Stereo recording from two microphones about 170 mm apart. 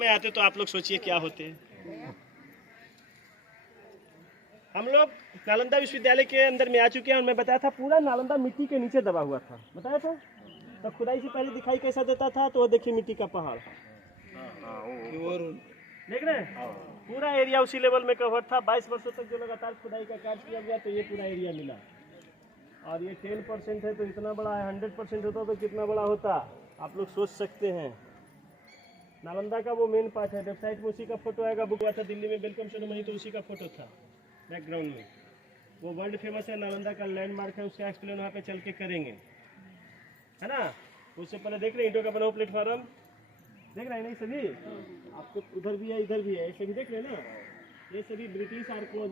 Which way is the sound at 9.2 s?
30° left (ahead or behind).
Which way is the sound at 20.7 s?
40° left (ahead or behind).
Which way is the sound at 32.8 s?
90° right.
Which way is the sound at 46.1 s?
35° left (ahead or behind).